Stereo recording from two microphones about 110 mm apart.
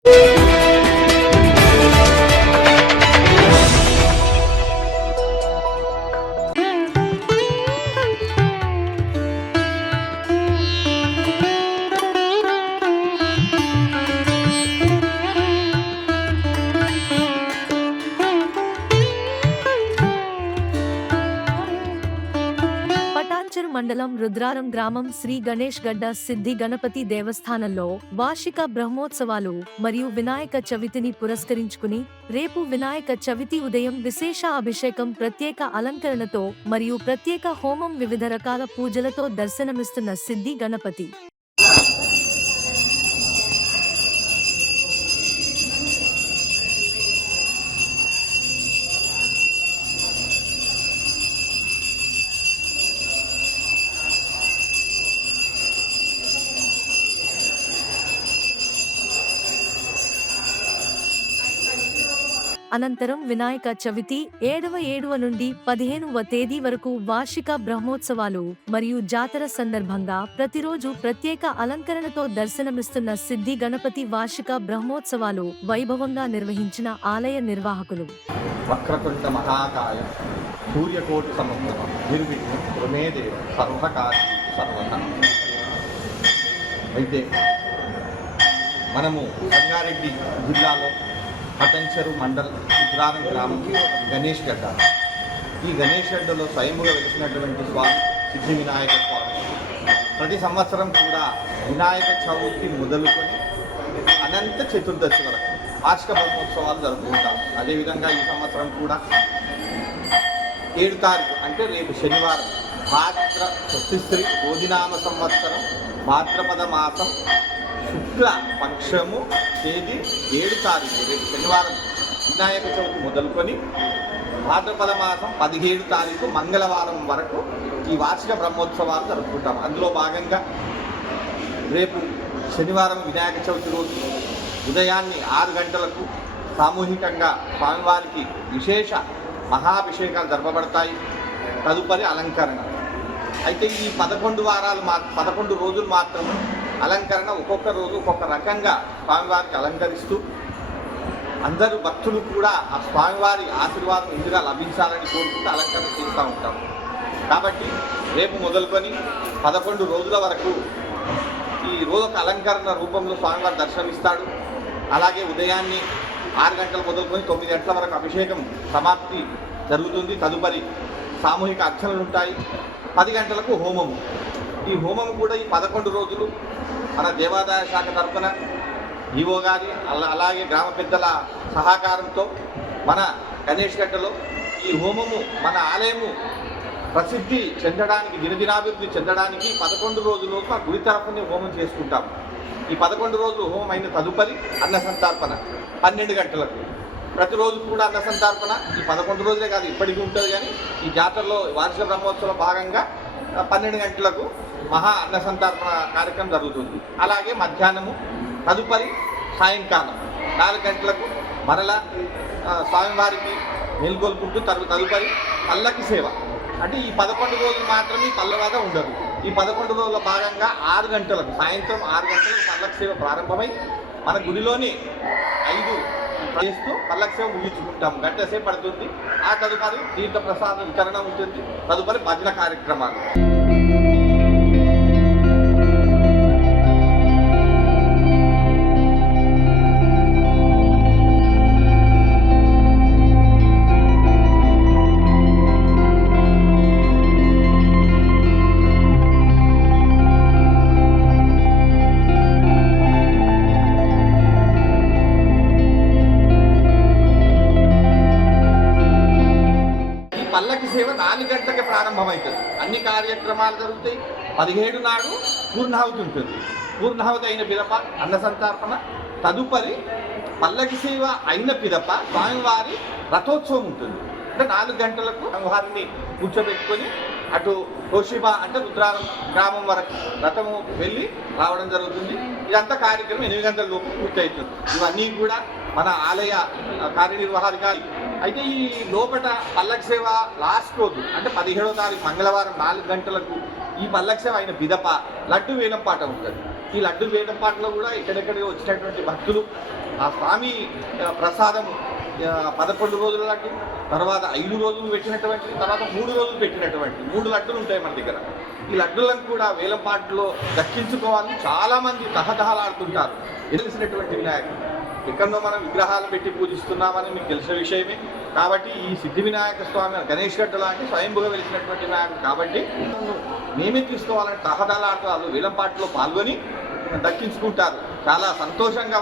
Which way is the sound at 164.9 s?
45° right (ahead or behind).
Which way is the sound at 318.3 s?
60° right (ahead or behind).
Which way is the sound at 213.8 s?
40° right (ahead or behind).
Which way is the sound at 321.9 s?
50° right (ahead or behind).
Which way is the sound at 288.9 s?
40° right (ahead or behind).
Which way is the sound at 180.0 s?
55° right (ahead or behind).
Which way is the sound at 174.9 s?
35° right (ahead or behind).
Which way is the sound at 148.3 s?
50° right (ahead or behind).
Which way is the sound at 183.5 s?
40° right (ahead or behind).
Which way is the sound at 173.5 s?
35° right (ahead or behind).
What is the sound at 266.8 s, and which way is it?
A man's voice, 55° right (ahead or behind).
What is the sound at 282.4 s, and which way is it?
A man's voice, 40° right (ahead or behind).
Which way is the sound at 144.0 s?
35° right (ahead or behind).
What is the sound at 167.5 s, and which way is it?
A man's voice, 45° right (ahead or behind).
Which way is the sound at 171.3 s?
55° right (ahead or behind).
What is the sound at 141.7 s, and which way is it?
Speech, 50° right (ahead or behind).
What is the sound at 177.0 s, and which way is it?
A man's voice, 40° right (ahead or behind).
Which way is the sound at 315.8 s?
50° right (ahead or behind).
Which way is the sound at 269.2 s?
45° right (ahead or behind).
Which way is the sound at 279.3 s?
40° right (ahead or behind).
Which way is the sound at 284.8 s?
45° right (ahead or behind).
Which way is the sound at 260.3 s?
40° right (ahead or behind).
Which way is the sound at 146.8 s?
45° right (ahead or behind).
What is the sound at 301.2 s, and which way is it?
A man's voice, 40° right (ahead or behind).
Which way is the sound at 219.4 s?
35° right (ahead or behind).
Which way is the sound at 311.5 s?
35° right (ahead or behind).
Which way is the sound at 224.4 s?
45° right (ahead or behind).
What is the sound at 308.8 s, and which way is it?
A man's voice, 55° right (ahead or behind).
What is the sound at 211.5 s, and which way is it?
A man's voice, 50° right (ahead or behind).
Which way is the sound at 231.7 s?
35° right (ahead or behind).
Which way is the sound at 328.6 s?
40° right (ahead or behind).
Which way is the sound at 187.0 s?
45° right (ahead or behind).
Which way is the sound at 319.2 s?
45° right (ahead or behind).